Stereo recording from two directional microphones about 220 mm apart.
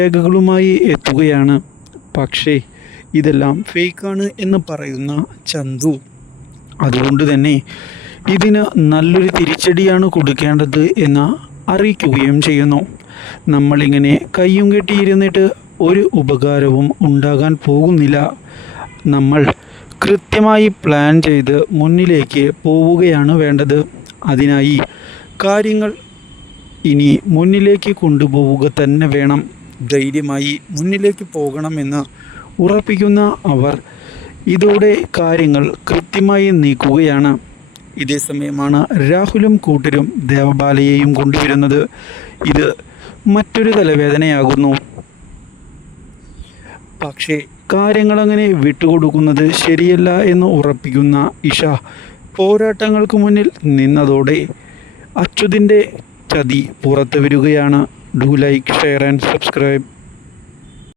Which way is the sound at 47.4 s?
45° left (ahead or behind).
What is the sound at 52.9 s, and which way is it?
A man's voice, 45° left (ahead or behind).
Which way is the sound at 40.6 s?
45° left (ahead or behind).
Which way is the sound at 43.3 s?
45° left (ahead or behind).